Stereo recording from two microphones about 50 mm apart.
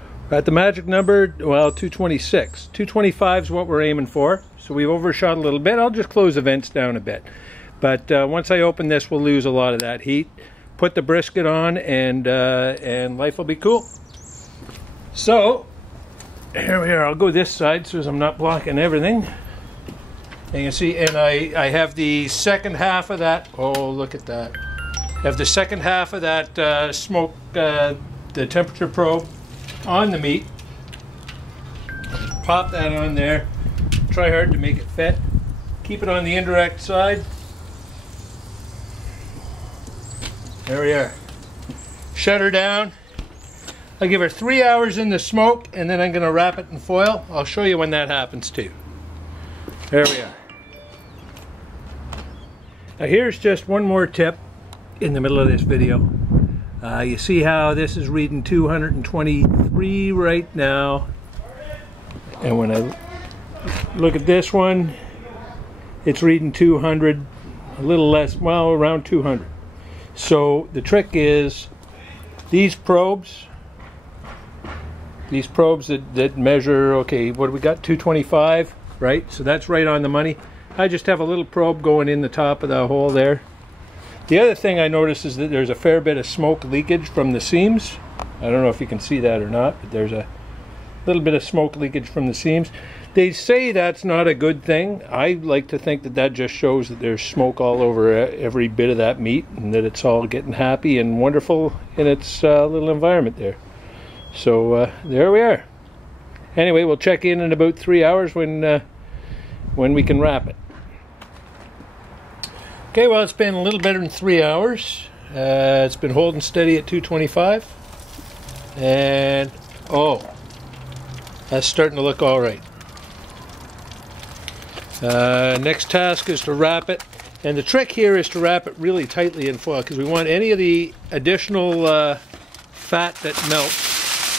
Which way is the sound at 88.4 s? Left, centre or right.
Centre.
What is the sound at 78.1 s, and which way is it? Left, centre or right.
Speech, centre.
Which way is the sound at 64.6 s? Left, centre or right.
Centre.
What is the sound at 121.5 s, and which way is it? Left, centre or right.
Speech, centre.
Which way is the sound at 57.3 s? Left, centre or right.
Right.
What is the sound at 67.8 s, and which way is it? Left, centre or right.
Speech, centre.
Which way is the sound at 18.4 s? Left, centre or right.
Right.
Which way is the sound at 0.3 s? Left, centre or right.
Centre.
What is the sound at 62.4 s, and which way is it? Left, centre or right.
Speech, centre.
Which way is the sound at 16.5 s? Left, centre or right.
Left.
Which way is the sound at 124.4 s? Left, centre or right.
Right.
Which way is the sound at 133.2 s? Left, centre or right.
Centre.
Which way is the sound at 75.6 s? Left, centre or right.
Centre.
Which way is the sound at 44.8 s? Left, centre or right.
Centre.